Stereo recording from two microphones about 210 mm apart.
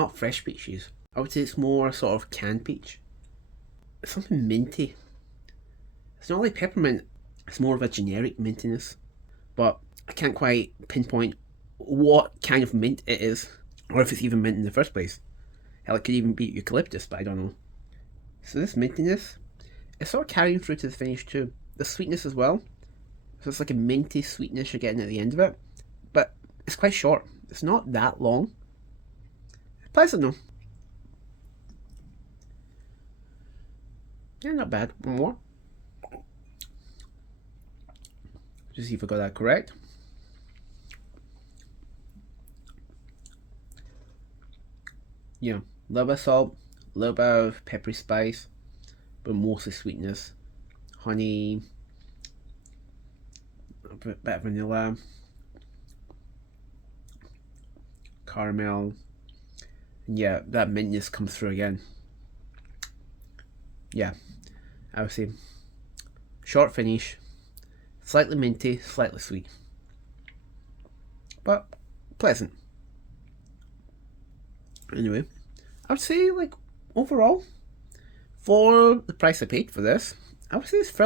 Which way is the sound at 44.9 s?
55° right (ahead or behind).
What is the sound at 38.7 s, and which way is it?
Speech, 55° right (ahead or behind).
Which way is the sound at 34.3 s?
55° right (ahead or behind).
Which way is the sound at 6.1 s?
55° right (ahead or behind).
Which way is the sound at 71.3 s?
50° right (ahead or behind).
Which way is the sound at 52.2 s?
55° right (ahead or behind).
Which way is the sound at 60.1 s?
50° right (ahead or behind).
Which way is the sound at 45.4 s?
50° right (ahead or behind).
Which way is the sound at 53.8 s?
50° right (ahead or behind).